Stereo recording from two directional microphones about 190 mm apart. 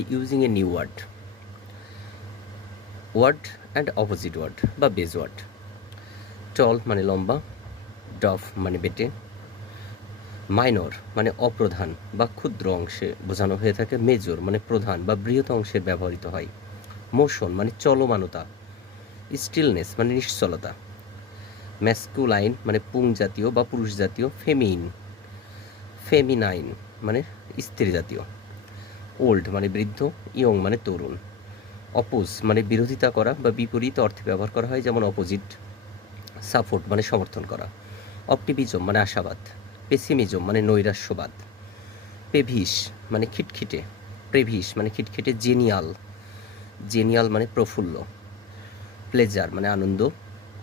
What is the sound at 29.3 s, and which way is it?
Speech, 55° left (ahead or behind).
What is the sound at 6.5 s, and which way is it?
Speech, 60° left (ahead or behind).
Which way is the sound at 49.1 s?
55° left (ahead or behind).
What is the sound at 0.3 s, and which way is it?
Speech, 60° left (ahead or behind).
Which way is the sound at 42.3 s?
55° left (ahead or behind).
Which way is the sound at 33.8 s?
55° left (ahead or behind).